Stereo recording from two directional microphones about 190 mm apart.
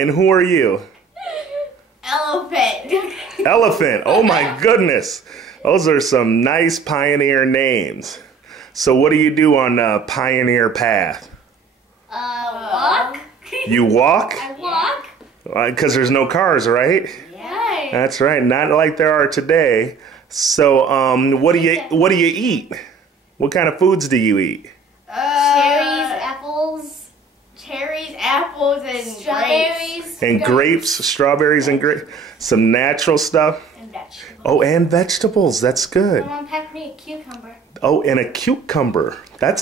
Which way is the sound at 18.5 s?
Centre (ahead or behind).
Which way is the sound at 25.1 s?
Centre (ahead or behind).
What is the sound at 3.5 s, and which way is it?
Speech, centre (ahead or behind).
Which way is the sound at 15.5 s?
5° left (ahead or behind).